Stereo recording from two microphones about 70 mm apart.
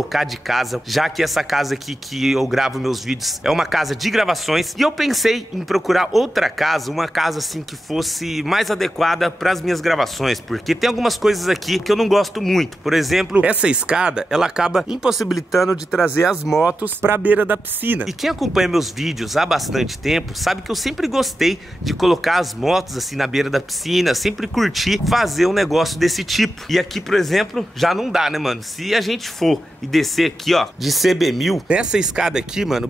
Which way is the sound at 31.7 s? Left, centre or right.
Centre.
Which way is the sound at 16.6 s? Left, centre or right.
Centre.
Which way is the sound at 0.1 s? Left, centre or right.
Centre.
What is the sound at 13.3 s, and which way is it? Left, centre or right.
Speech, centre.